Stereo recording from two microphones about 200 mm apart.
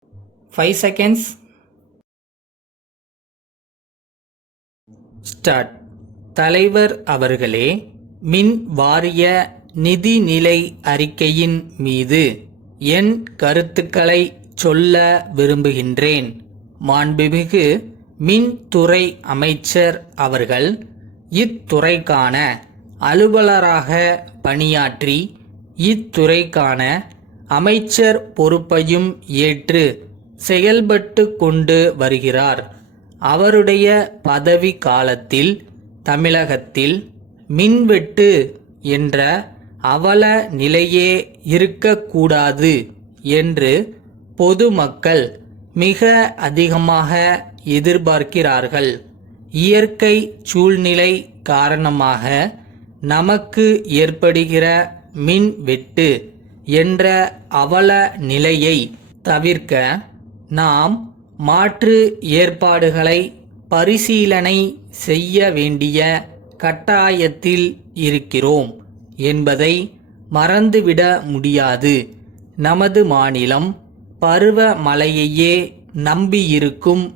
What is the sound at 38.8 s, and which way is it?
Speech, 50° right (ahead or behind).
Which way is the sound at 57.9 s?
55° right (ahead or behind).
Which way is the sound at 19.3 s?
50° right (ahead or behind).